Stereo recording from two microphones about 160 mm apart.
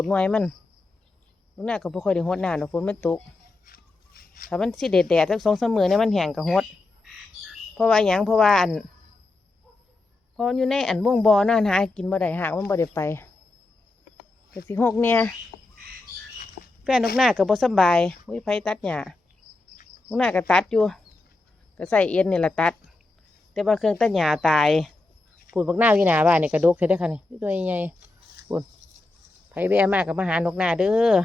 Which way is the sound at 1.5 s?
5° left (ahead or behind).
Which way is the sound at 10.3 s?
Centre (ahead or behind).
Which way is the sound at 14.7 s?
15° left (ahead or behind).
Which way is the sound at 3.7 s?
65° left (ahead or behind).